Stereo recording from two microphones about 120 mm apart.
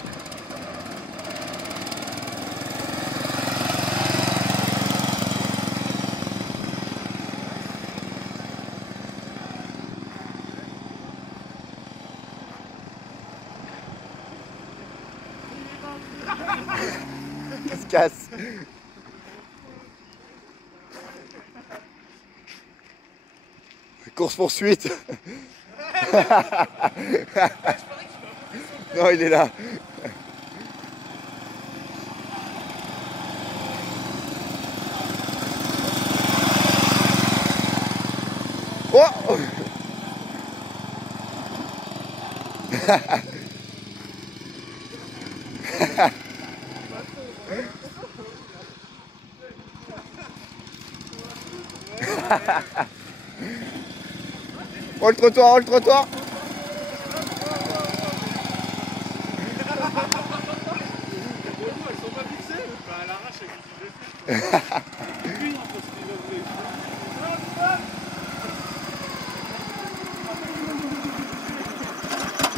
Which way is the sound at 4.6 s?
30° right (ahead or behind).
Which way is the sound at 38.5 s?
35° right (ahead or behind).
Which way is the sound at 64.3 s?
5° left (ahead or behind).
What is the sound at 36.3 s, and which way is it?
Lawn mower, 45° right (ahead or behind).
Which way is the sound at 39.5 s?
45° right (ahead or behind).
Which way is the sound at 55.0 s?
10° left (ahead or behind).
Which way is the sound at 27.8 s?
45° right (ahead or behind).